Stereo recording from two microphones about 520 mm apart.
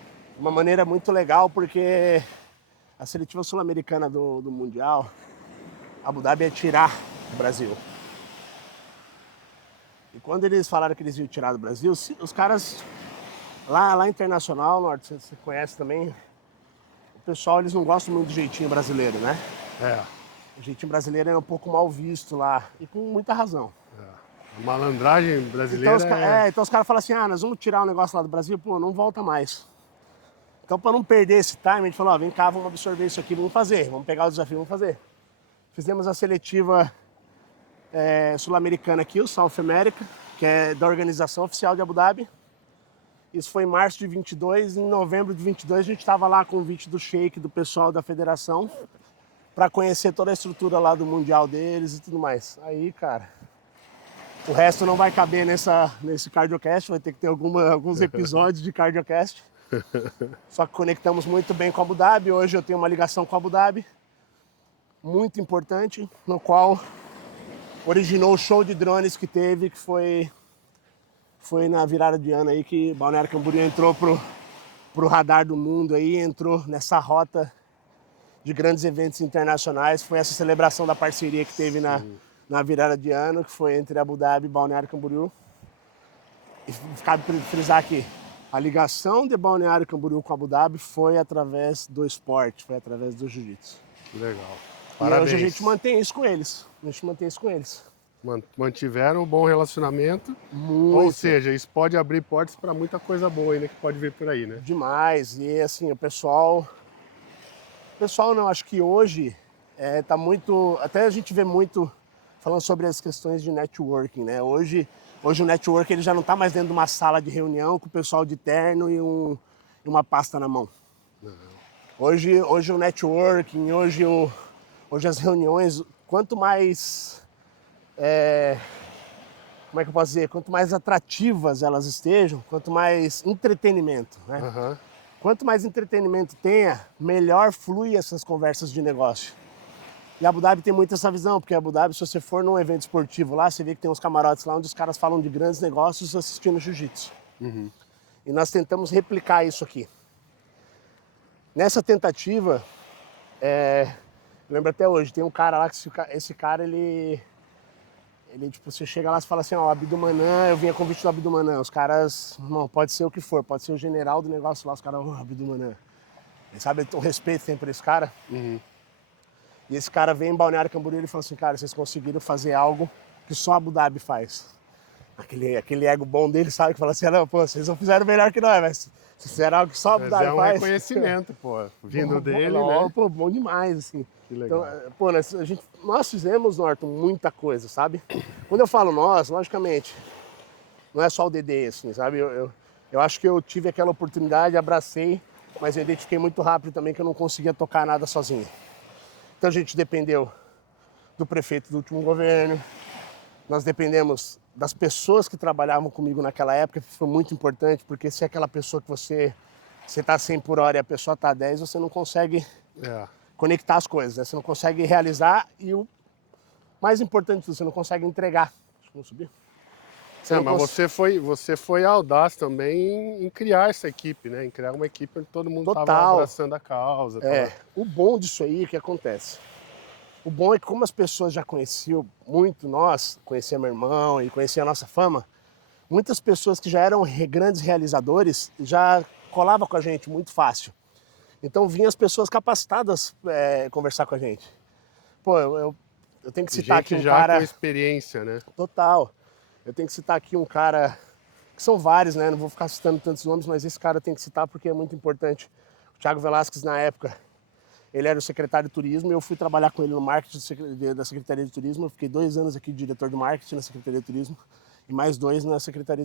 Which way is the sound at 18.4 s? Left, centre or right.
Right.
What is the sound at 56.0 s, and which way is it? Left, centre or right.
Speech, centre.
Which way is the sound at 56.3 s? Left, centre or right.
Right.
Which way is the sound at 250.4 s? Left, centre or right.
Right.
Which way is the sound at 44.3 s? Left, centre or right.
Right.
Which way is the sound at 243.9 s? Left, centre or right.
Right.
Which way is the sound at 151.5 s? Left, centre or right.
Right.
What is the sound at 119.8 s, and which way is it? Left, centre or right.
A man's voice, right.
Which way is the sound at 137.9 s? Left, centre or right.
Right.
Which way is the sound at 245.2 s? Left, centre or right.
Right.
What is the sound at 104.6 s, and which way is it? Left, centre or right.
Speech, right.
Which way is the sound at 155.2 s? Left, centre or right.
Right.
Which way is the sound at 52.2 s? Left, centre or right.
Right.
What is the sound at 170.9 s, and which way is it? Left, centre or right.
Speech, right.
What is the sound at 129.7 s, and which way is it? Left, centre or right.
Speech, right.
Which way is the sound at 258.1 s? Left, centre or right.
Right.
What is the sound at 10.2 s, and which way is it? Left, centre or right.
Speech, right.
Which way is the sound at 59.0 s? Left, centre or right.
Right.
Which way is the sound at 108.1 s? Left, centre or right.
Right.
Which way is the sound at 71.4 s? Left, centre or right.
Right.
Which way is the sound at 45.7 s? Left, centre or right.
Right.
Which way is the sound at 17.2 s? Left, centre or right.
Right.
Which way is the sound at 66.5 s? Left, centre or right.
Right.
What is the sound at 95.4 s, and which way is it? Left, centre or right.
Speech, right.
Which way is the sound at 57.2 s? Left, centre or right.
Right.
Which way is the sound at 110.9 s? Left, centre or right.
Right.